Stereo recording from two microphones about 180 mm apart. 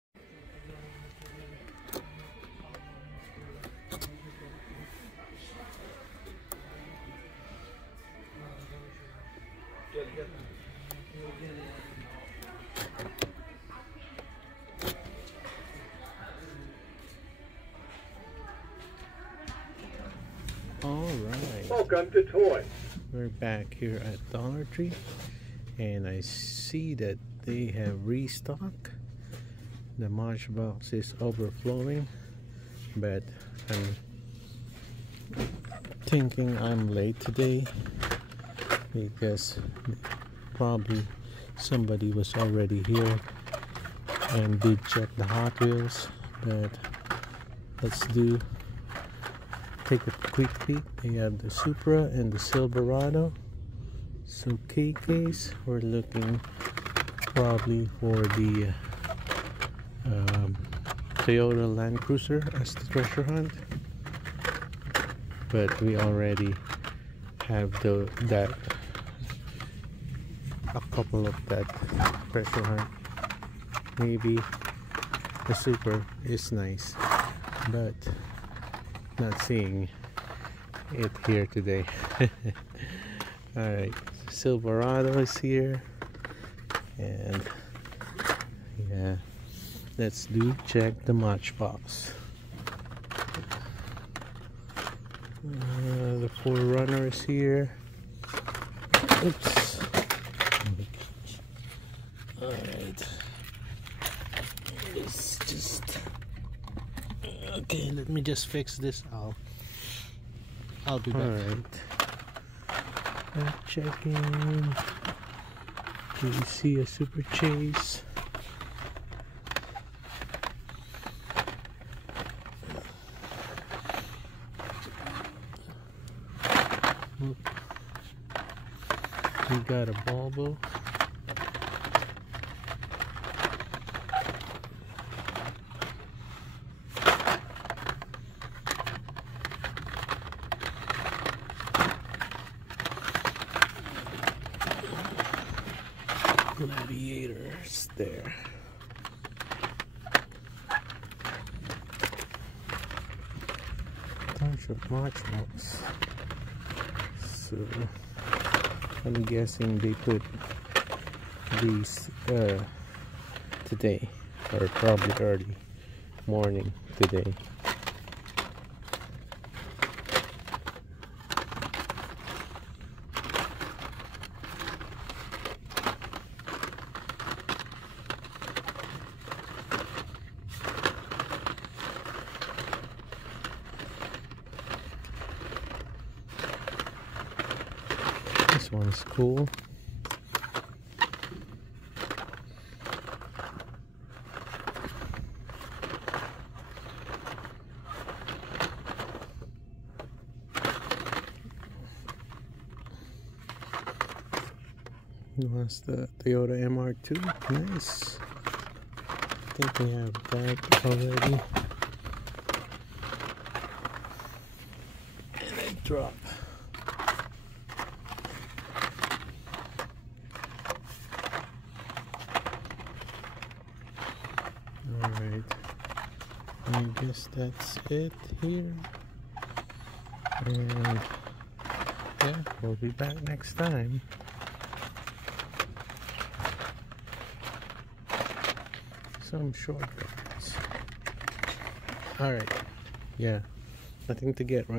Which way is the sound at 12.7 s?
30° left (ahead or behind).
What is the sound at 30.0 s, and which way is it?
Speech, 5° left (ahead or behind).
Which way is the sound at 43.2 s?
Centre (ahead or behind).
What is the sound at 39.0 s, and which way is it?
Speech, 20° left (ahead or behind).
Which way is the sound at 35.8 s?
25° left (ahead or behind).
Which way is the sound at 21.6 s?
Centre (ahead or behind).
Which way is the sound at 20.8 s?
Centre (ahead or behind).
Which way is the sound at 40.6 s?
25° left (ahead or behind).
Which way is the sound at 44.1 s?
15° left (ahead or behind).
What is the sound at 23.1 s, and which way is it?
Speech, centre (ahead or behind).